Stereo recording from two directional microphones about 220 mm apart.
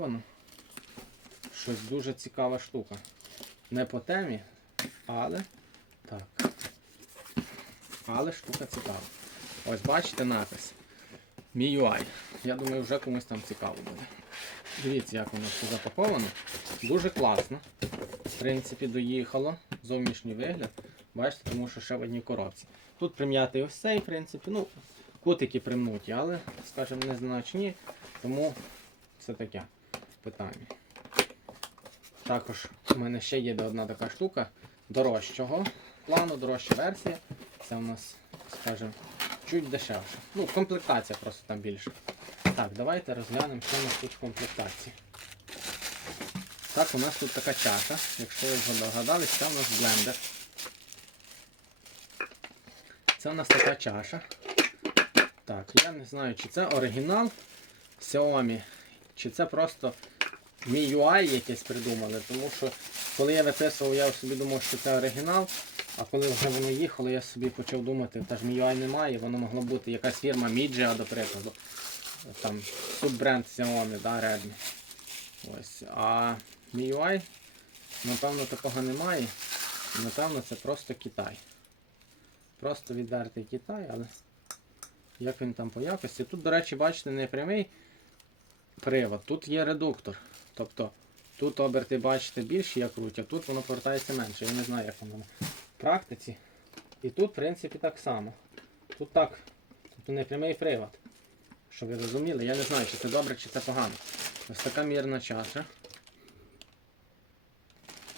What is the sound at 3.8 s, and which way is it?
Speech, 45° right (ahead or behind).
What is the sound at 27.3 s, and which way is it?
Speech, 40° right (ahead or behind).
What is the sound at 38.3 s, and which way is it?
Drawer open or close, 25° right (ahead or behind).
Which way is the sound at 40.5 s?
45° right (ahead or behind).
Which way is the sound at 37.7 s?
45° right (ahead or behind).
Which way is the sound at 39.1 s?
10° right (ahead or behind).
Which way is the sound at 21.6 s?
45° right (ahead or behind).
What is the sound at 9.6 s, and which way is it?
Speech, 45° right (ahead or behind).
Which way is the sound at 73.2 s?
45° right (ahead or behind).